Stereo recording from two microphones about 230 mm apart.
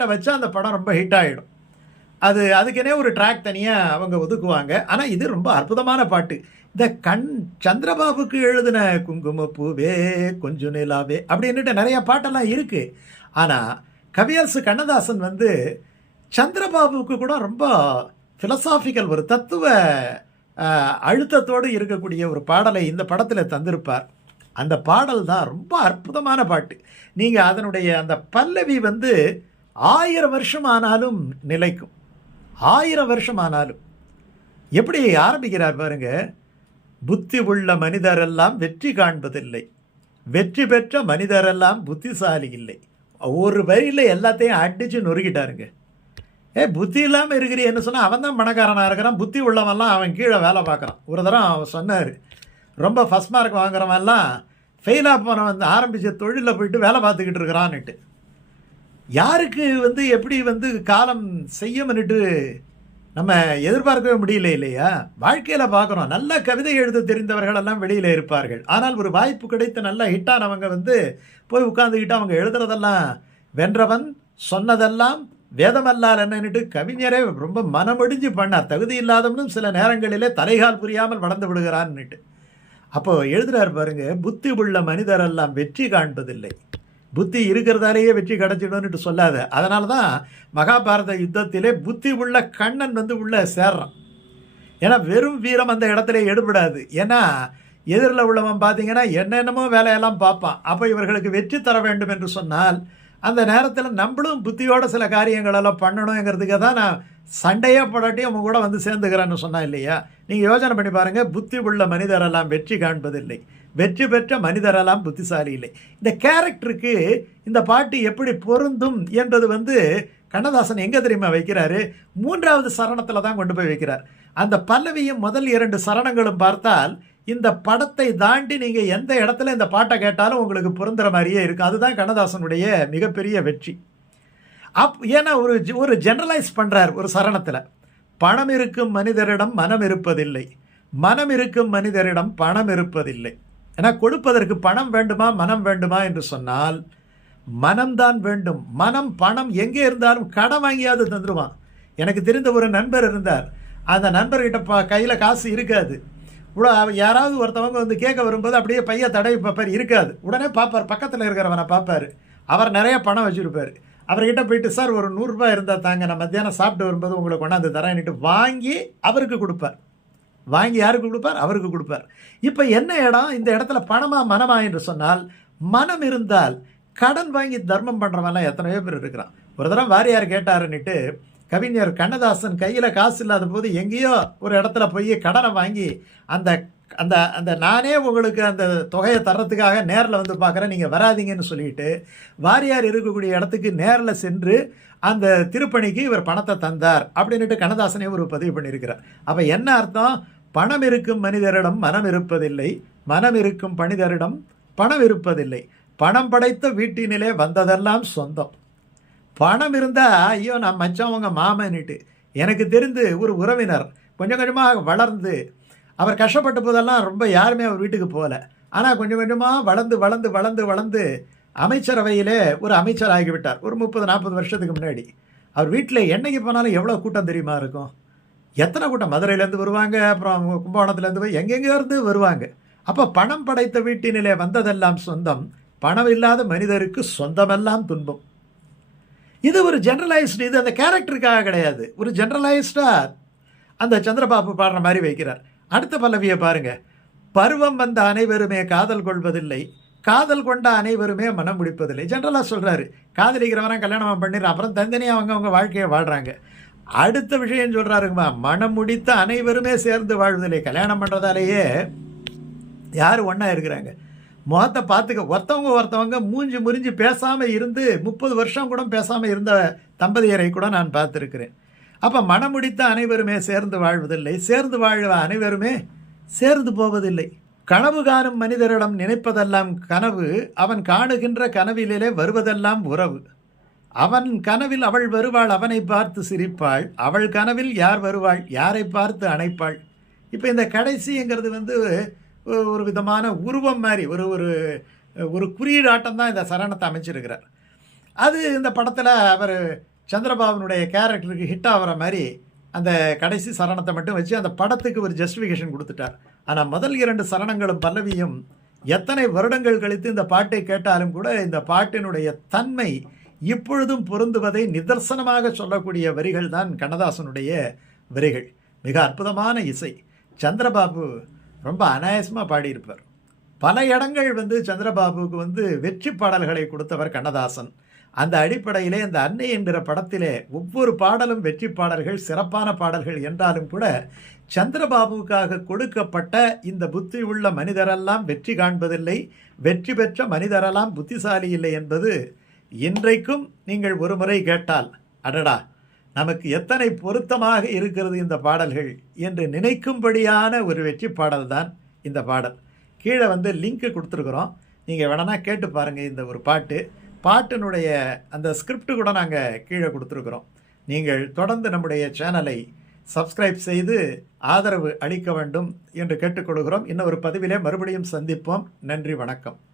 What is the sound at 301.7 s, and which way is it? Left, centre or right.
A man's voice, centre.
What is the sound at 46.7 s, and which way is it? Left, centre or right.
A man's voice, centre.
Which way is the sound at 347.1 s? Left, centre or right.
Centre.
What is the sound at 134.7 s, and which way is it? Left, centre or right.
Speech, centre.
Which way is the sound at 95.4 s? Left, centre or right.
Centre.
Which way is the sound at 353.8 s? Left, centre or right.
Centre.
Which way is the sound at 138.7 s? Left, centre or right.
Centre.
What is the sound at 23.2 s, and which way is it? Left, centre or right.
Speech, centre.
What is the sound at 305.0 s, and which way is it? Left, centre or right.
A man's voice, centre.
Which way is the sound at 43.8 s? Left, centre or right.
Centre.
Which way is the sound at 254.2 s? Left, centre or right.
Centre.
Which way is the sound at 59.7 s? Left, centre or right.
Centre.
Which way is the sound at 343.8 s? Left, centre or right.
Centre.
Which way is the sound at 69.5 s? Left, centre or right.
Centre.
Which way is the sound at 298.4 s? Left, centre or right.
Centre.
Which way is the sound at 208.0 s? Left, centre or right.
Centre.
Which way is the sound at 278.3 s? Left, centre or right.
Centre.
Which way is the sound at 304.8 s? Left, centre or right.
Centre.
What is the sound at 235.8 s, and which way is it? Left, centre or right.
A man's voice, centre.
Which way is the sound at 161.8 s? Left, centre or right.
Centre.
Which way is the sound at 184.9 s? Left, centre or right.
Centre.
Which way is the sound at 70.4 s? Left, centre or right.
Centre.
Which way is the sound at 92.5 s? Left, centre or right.
Centre.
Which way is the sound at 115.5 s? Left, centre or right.
Centre.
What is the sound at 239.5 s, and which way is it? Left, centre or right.
Speech, centre.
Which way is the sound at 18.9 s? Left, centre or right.
Centre.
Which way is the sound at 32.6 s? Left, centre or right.
Centre.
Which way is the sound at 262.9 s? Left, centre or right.
Centre.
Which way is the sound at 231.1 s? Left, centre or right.
Centre.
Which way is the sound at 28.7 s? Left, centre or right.
Centre.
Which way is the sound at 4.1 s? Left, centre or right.
Centre.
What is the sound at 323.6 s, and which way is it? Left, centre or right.
Speech, centre.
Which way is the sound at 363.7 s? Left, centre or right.
Centre.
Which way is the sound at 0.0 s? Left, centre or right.
Centre.